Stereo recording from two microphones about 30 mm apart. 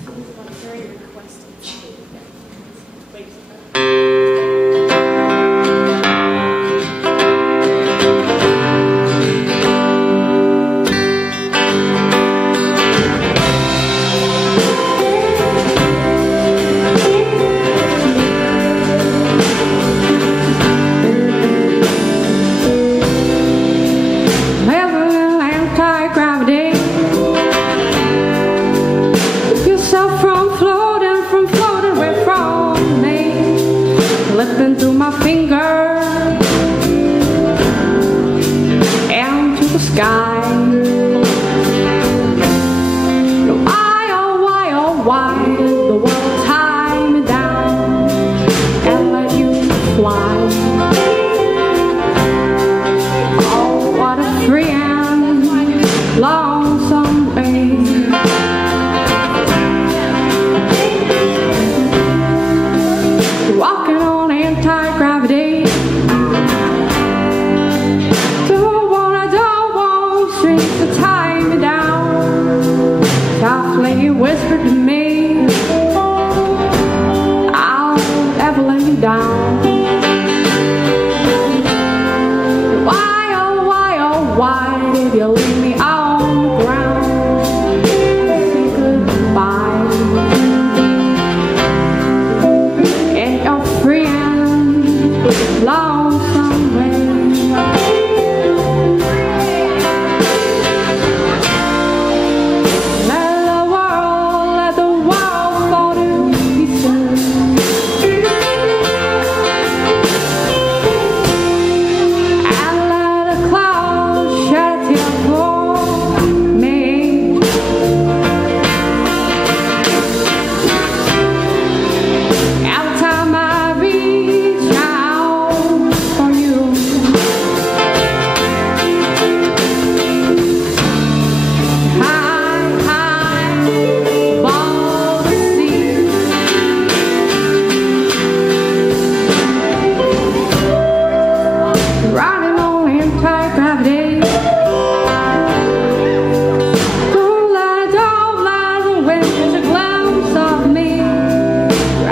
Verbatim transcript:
Very requested. Wait. Slipping through my fingers and to the sky. No, why, oh why, oh why the world tie me down and let you fly? Oh, what a free and lonesome way. Walking on anti-gravity don't want, I don't want strings to tie me down. Softly whispered to me, I'll never let you down. Why, oh why, oh why did you leave me on the ground and say goodbye? Lonesome way. Let the world, let the world fall to pieces. And let the clouds shed a tear for me. Every time I reach out for you, high, high above the sea, riding on anti-gravity. Don't let, don't let the wind catch a glimpse of me.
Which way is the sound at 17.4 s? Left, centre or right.
Right.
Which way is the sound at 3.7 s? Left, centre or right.
Right.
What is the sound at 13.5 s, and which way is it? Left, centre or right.
Music, right.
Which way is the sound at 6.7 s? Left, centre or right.
Right.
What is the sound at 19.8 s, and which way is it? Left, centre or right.
Music, right.